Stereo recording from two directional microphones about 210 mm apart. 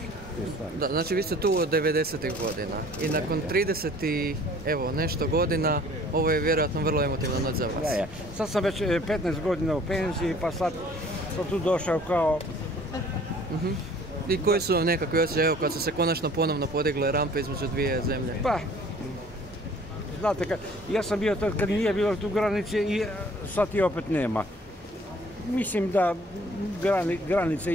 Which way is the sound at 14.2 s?
50° right (ahead or behind).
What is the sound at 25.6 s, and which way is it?
Speech, 10° left (ahead or behind).